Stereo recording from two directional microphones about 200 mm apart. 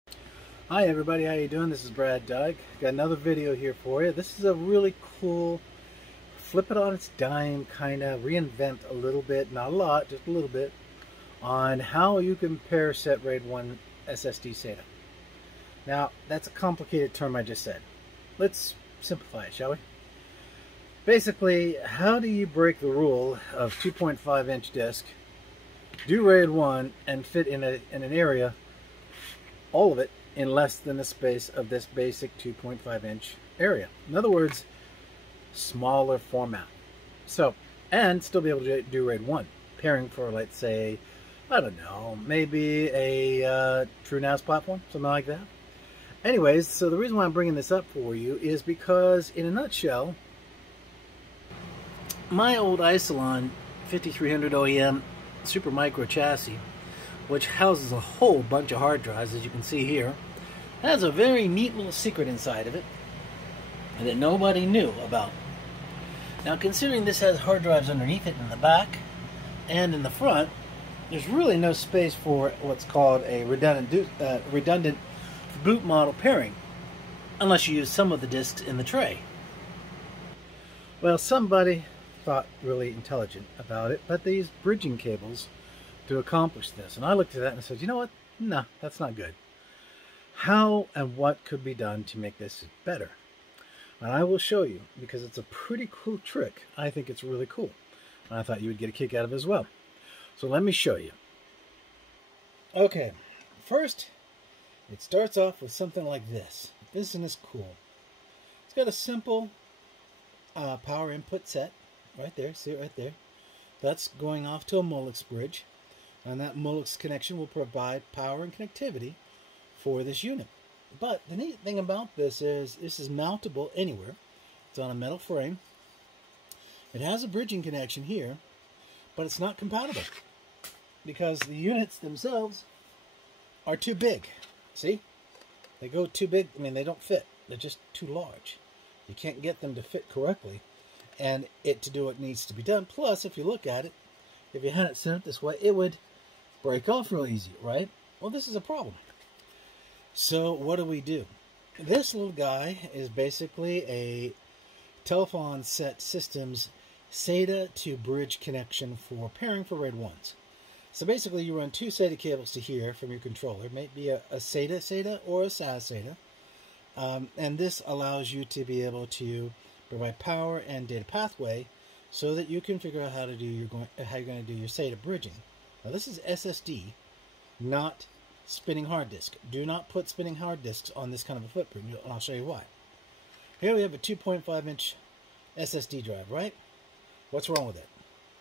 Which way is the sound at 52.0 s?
5° left (ahead or behind).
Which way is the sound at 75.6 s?
5° left (ahead or behind).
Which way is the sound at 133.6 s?
35° right (ahead or behind).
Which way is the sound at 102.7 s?
35° right (ahead or behind).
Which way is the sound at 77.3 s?
5° left (ahead or behind).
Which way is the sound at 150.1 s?
35° right (ahead or behind).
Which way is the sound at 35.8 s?
5° left (ahead or behind).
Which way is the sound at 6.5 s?
10° left (ahead or behind).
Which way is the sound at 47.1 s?
10° left (ahead or behind).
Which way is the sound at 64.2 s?
5° left (ahead or behind).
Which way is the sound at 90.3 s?
5° left (ahead or behind).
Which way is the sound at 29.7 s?
5° left (ahead or behind).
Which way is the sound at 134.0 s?
35° right (ahead or behind).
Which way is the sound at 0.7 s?
5° left (ahead or behind).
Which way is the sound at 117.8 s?
40° right (ahead or behind).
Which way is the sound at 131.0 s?
35° right (ahead or behind).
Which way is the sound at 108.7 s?
35° right (ahead or behind).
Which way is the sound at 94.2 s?
10° left (ahead or behind).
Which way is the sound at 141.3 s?
30° right (ahead or behind).